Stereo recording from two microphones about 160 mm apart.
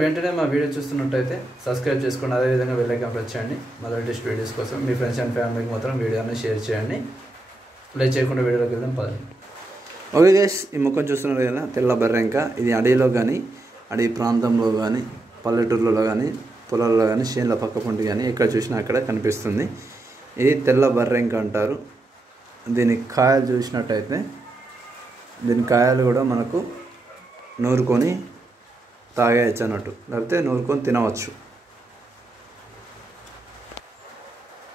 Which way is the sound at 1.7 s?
Centre (ahead or behind).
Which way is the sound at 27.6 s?
15° right (ahead or behind).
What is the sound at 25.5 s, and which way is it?
Speech, 20° right (ahead or behind).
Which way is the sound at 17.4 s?
20° right (ahead or behind).